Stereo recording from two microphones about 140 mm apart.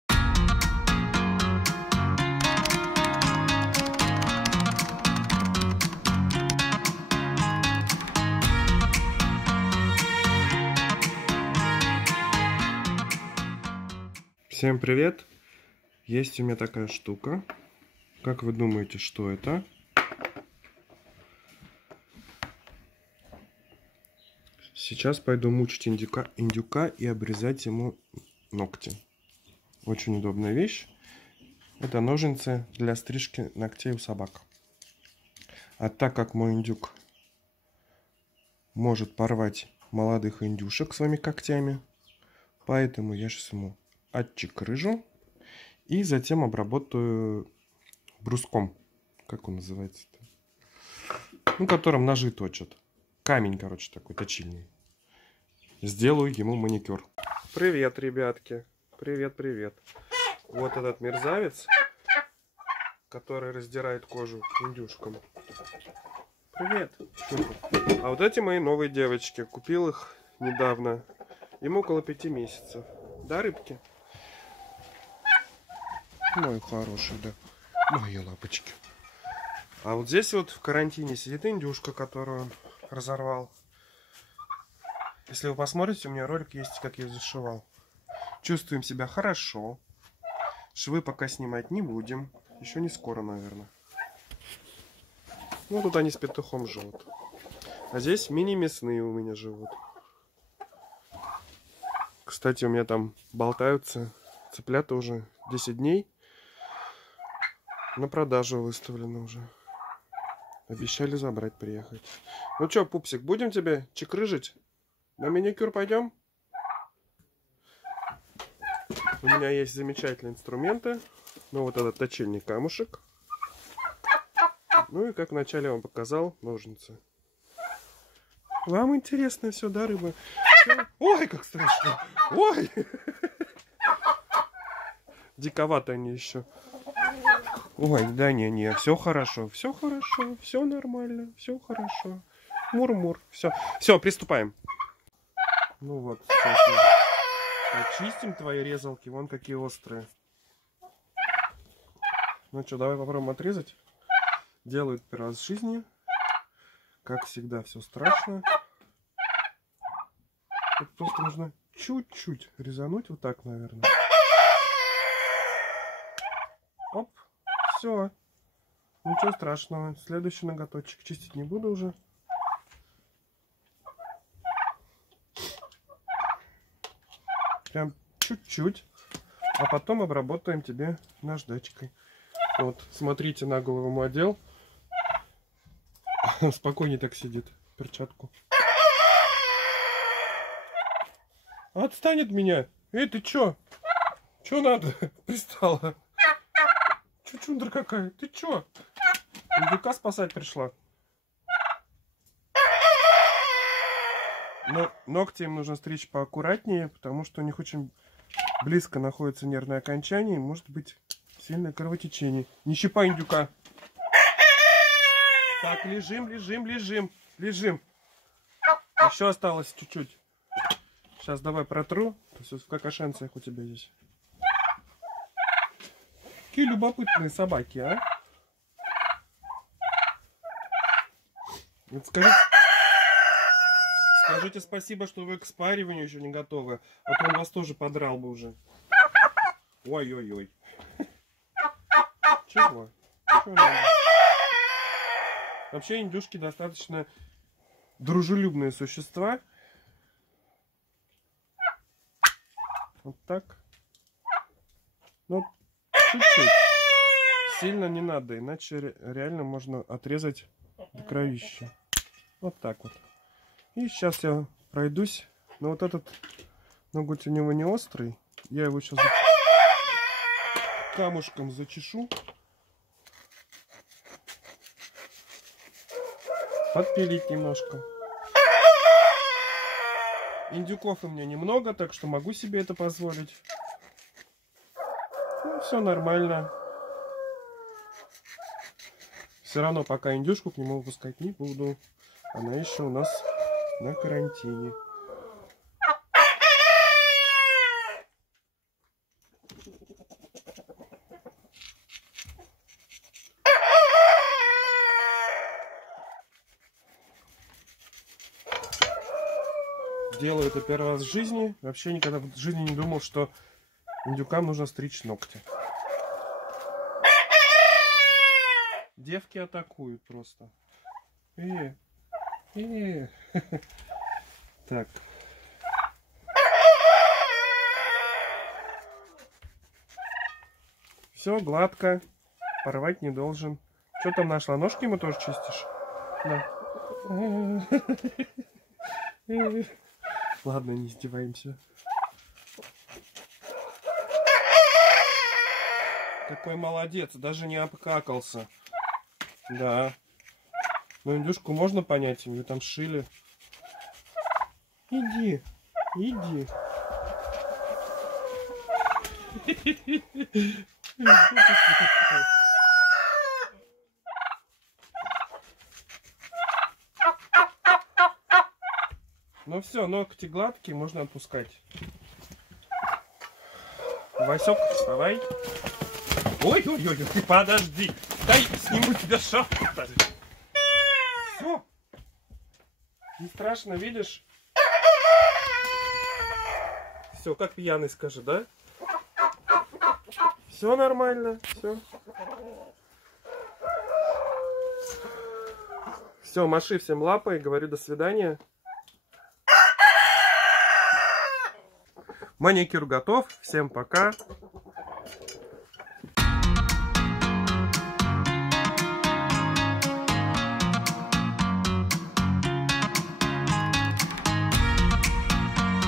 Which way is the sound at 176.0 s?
15° right (ahead or behind).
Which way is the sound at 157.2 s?
20° right (ahead or behind).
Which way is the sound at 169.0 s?
20° right (ahead or behind).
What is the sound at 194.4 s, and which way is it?
Speech, 50° left (ahead or behind).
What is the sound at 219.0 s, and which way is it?
Speech, 25° right (ahead or behind).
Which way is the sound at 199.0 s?
20° right (ahead or behind).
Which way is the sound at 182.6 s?
35° right (ahead or behind).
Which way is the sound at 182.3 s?
50° right (ahead or behind).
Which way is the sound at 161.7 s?
15° right (ahead or behind).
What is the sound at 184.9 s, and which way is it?
Fowl, 45° right (ahead or behind).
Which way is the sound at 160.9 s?
15° right (ahead or behind).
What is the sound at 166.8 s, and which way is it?
Fowl, 20° right (ahead or behind).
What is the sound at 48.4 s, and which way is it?
Speech, 15° left (ahead or behind).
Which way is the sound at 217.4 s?
15° right (ahead or behind).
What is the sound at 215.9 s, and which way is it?
Speech, 20° left (ahead or behind).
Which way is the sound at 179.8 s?
20° right (ahead or behind).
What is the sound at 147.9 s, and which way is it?
Speech, 35° right (ahead or behind).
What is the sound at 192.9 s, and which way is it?
Speech, 5° left (ahead or behind).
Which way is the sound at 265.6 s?
25° right (ahead or behind).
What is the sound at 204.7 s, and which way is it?
Speech, 25° right (ahead or behind).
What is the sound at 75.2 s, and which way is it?
Fowl, 40° right (ahead or behind).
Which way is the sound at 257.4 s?
30° right (ahead or behind).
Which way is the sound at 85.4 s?
Centre (ahead or behind).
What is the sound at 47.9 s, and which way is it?
Clicking, centre (ahead or behind).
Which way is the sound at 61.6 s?
85° left.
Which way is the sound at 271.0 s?
65° right (ahead or behind).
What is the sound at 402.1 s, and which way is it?
Speech, 20° right (ahead or behind).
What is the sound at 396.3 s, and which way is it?
Speech, 15° right (ahead or behind).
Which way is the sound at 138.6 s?
10° left (ahead or behind).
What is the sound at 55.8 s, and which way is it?
Speech, 5° left (ahead or behind).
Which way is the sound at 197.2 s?
30° left (ahead or behind).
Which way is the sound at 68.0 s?
5° right (ahead or behind).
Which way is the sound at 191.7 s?
50° right (ahead or behind).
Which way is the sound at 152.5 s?
25° right (ahead or behind).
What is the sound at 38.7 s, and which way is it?
Speech, centre (ahead or behind).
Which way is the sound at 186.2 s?
50° right (ahead or behind).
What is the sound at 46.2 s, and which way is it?
Speech, 5° left (ahead or behind).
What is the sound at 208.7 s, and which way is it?
Speech, 20° right (ahead or behind).